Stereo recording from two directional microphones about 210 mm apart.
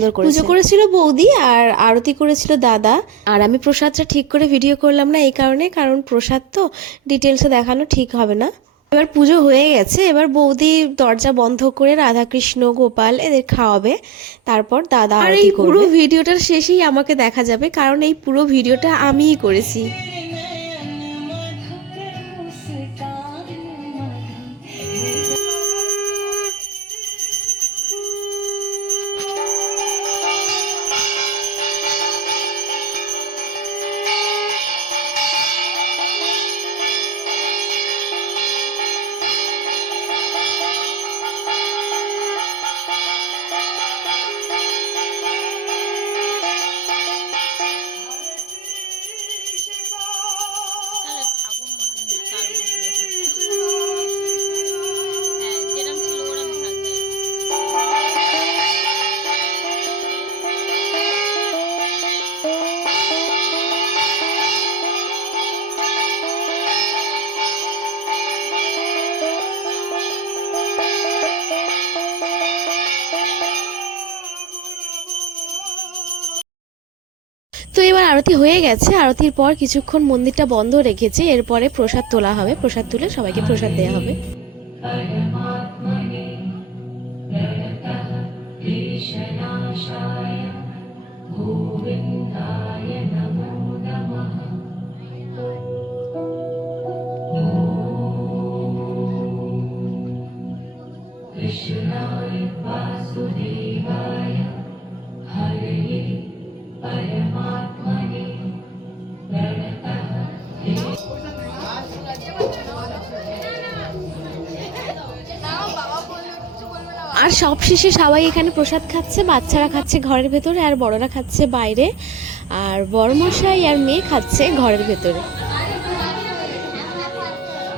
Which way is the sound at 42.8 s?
35° left (ahead or behind).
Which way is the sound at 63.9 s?
35° left (ahead or behind).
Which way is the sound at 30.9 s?
35° left (ahead or behind).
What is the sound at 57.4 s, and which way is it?
Music, 35° left (ahead or behind).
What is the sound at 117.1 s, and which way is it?
A woman's voice, 45° right (ahead or behind).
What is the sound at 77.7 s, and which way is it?
Speech, 40° right (ahead or behind).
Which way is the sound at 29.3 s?
40° left (ahead or behind).